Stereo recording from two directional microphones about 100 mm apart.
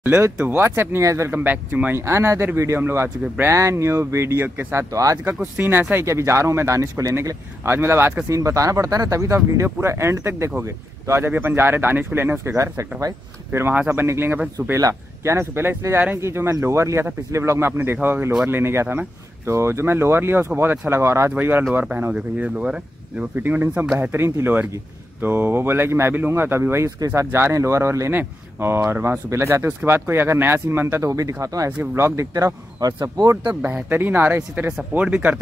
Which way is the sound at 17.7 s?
20° right (ahead or behind).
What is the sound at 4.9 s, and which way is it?
Speech, 35° right (ahead or behind).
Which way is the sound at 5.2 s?
15° right (ahead or behind).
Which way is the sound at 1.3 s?
20° right (ahead or behind).